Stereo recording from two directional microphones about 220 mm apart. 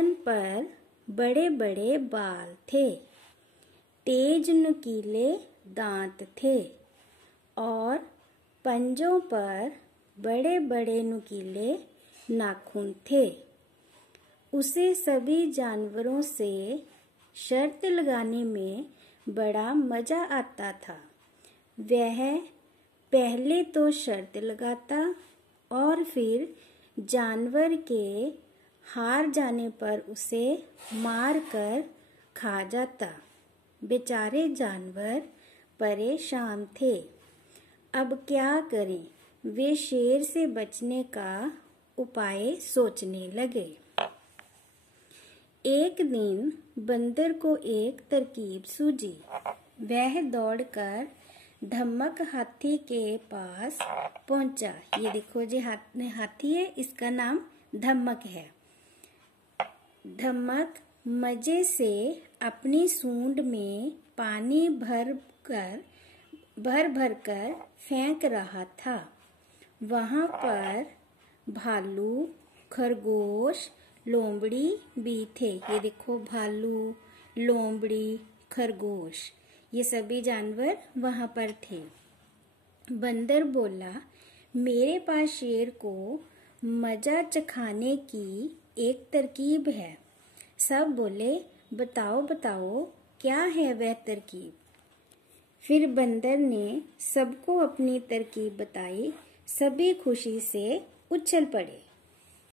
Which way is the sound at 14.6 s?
35° right (ahead or behind).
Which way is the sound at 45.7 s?
35° right (ahead or behind).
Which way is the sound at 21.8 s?
35° right (ahead or behind).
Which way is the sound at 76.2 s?
45° right (ahead or behind).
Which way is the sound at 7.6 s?
30° right (ahead or behind).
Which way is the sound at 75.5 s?
20° right (ahead or behind).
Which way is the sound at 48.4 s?
15° right (ahead or behind).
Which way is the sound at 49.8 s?
40° right (ahead or behind).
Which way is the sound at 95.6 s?
35° right (ahead or behind).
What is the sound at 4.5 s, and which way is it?
A woman's voice, 35° right (ahead or behind).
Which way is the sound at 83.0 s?
40° right (ahead or behind).